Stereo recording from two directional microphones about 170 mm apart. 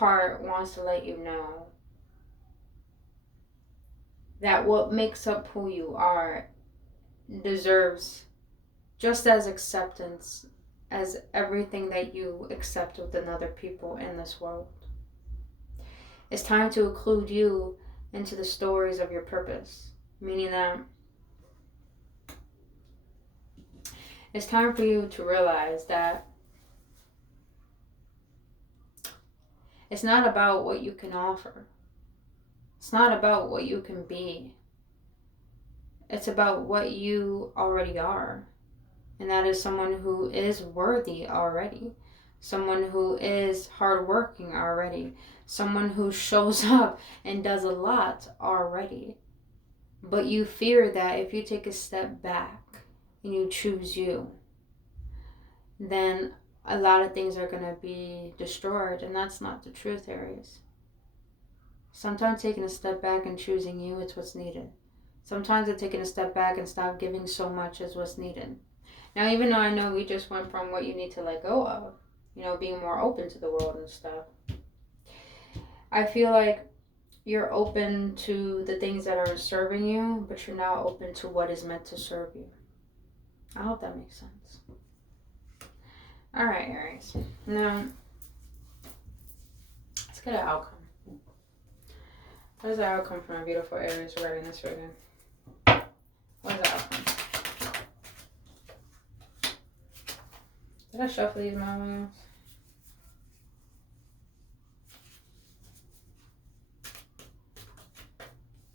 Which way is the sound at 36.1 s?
45° left (ahead or behind).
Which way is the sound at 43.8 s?
40° left (ahead or behind).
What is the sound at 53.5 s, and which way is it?
Speech, 45° left (ahead or behind).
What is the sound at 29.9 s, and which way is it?
Speech, 45° left (ahead or behind).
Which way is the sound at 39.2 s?
45° left (ahead or behind).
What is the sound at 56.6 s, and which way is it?
Speech, 45° left (ahead or behind).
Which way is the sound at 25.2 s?
30° left (ahead or behind).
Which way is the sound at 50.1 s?
45° left (ahead or behind).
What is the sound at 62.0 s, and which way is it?
Speech, 50° left (ahead or behind).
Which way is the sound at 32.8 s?
45° left (ahead or behind).